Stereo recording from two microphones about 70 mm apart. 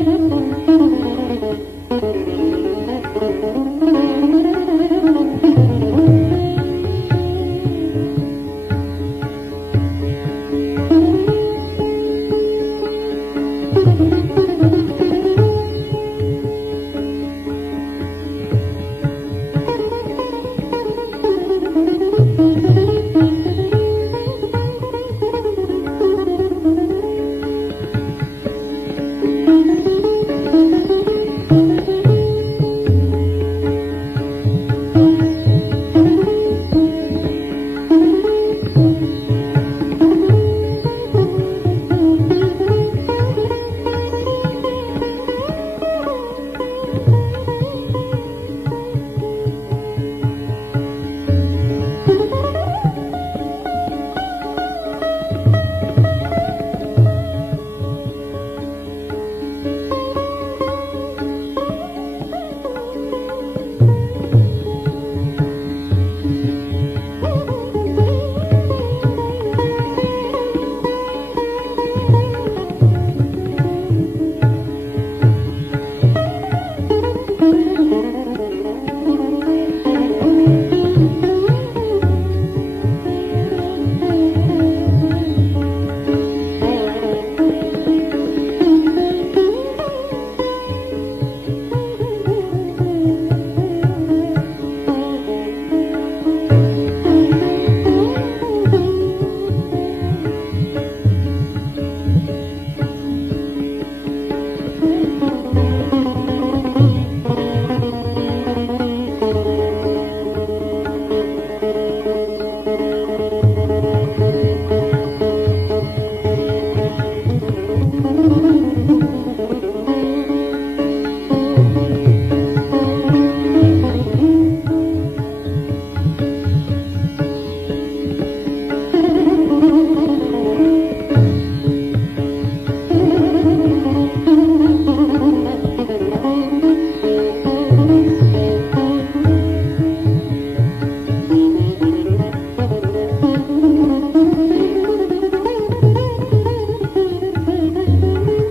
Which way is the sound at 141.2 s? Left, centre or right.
Right.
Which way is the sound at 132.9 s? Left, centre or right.
Right.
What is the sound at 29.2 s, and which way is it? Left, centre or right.
Sitar, right.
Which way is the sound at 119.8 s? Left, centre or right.
Right.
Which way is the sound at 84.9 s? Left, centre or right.
Right.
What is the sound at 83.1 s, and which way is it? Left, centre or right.
Sitar, right.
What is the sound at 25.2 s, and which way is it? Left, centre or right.
Music, right.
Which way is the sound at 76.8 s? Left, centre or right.
Right.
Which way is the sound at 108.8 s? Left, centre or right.
Right.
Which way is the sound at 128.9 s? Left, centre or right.
Right.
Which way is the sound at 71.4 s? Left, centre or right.
Right.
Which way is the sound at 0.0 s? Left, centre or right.
Right.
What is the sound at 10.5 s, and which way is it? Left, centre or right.
Sitar, right.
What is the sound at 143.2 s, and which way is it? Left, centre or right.
Music, right.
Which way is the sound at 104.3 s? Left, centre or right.
Right.